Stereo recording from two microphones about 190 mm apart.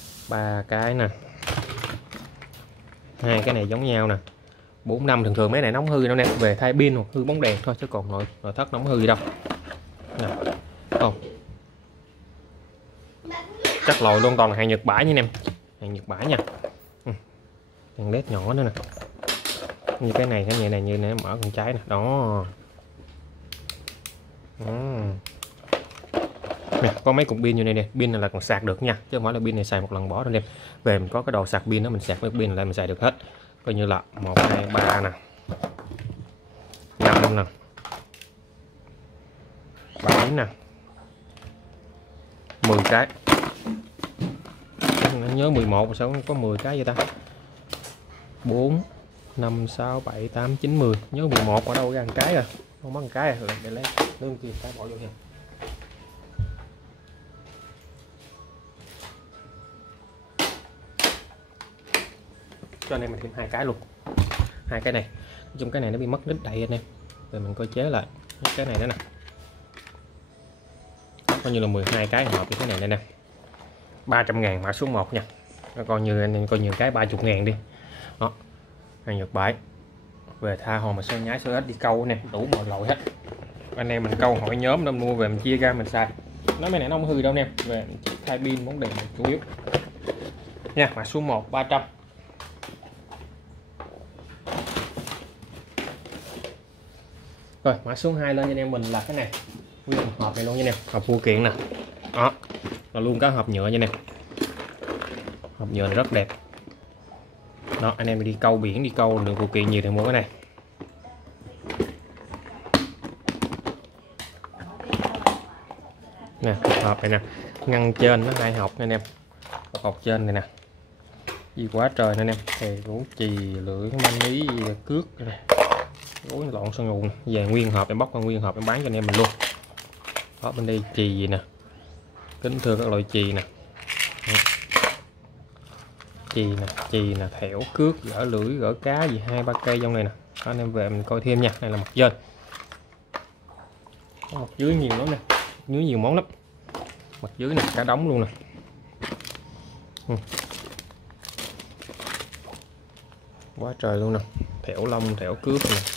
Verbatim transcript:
ba cái nè, hai cái này giống nhau nè, bốn năm. Thường thường mấy này nóng hư nó nè, về thay pin hoặc hư bóng đèn thôi, chứ còn nội nội thất nóng hư gì đâu nè. Không, chắc lồi luôn, toàn là hàng Nhật bãi nha anh em, hàng Nhật bãi nha. Ừ. Đèn led nhỏ nữa nè, như cái này cái này này như này mở con trái nè đó. Ừ. Nè, có mấy cục pin như này nè, pin này là còn sạc được nha, chứ không phải là pin này xài một lần bỏ đâu em. Về mình có cái đồ sạc pin đó, mình sạc mấy pin lại mình xài được hết. Coi như là một hai ba nè, năm nè, bảy nè, mười cái. Nhớ mười một sao có mười cái vậy ta? bốn năm sáu bảy tám chín mười. Nhớ mười một ở đâu ra một cái rồi. Không mất một cái rồi, để lấy lương tiền cái bỏ vô nha. Cho anh em mình thêm hai cái luôn. Hai cái này. Trong cái này nó bị mất đít đậy anh em. Rồi mình coi chế lại cái này nữa nè. Coi như là mười hai cái hợp với cái này đây nè. ba trăm ngàn mã số một nha. Nó coi như anh em coi như cái ba mươi ngàn đi. Đó. Hàng Nhật bãi. Về tha hồ mà sơn nhái sơn hết đi câu nè, đủ mọi loại hết. Anh em mình câu hỏi nhóm nó mua về mình chia ra mình xài. Nói mấy này nó không hư đâu anh em. Về thay pin bóng đèn chủ yếu. Nha, mã số một ba trăm. Rồi mã số hai lên cho anh em mình là cái này. Nguyên hộp này luôn nha anh em, hộp phụ kiện nè. Đó. Là luôn có hộp nhựa nha anh em. Hộp nhựa này rất đẹp. Đó, anh em đi câu biển, đi câu lượng phụ kiện nhiều thì mua cái này. Nè, hộp này nè, ngăn trên nó hai hộp nha anh em. Hộp trên này nè. Gì quá trời nè anh em, thì gỗ chì, lưỡi, mani, cước này. Gối lộn sơn nguồn về nguyên hộp em bóc ra nguyên hộp em bán cho anh em mình luôn. Đó, bên đây chì gì nè, kính thưa các loại chì nè, chì nè, chì nè, thẻo, cước, gỡ lưỡi, gỡ cá gì hai ba cây trong này nè. Đó, anh em về mình coi thêm nha. Này là mặt trên, mặt dưới nhiều lắm nè, dưới nhiều món lắm, mặt dưới nè cả đống luôn nè. Ừ. Quá trời luôn nè, thẻo lông, thẻo cước nè,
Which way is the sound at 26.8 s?
35° left (ahead or behind).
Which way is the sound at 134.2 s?
10° right (ahead or behind).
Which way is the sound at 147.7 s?
25° left (ahead or behind).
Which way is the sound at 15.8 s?
35° left (ahead or behind).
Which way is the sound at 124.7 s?
20° left (ahead or behind).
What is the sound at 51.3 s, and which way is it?
Speech, 15° left (ahead or behind).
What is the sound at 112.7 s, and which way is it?
Tap, 15° left (ahead or behind).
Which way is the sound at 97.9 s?
50° right (ahead or behind).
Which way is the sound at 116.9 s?
50° right (ahead or behind).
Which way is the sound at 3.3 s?
35° left (ahead or behind).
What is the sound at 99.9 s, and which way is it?
Speech, 25° right (ahead or behind).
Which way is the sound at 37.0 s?
10° left (ahead or behind).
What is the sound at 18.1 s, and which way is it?
Speech, 40° left (ahead or behind).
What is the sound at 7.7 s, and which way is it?
Speech, 30° right (ahead or behind).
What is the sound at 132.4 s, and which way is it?
Speech, 35° left (ahead or behind).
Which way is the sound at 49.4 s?
40° left (ahead or behind).